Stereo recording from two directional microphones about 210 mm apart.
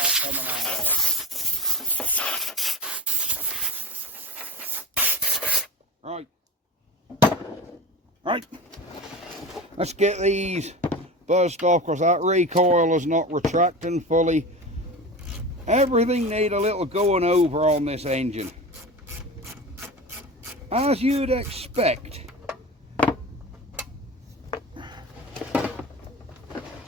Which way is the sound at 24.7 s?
20° right (ahead or behind).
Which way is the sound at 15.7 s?
30° right (ahead or behind).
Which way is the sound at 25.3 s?
5° right (ahead or behind).